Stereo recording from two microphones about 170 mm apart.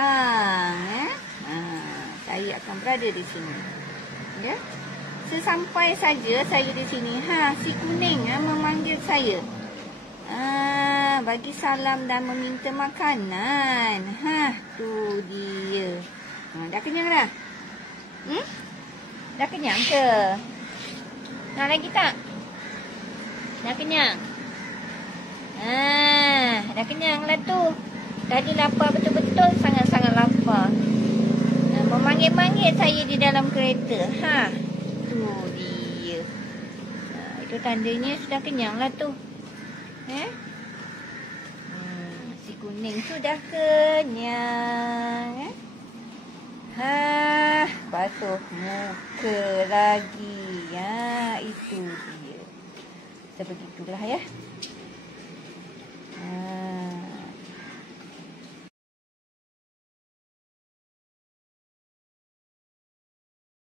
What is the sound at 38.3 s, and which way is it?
A woman's voice, 5° left (ahead or behind).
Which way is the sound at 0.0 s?
15° left (ahead or behind).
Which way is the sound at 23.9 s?
Centre (ahead or behind).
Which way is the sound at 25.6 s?
5° left (ahead or behind).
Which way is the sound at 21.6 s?
5° left (ahead or behind).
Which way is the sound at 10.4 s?
15° left (ahead or behind).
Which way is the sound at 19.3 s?
Centre (ahead or behind).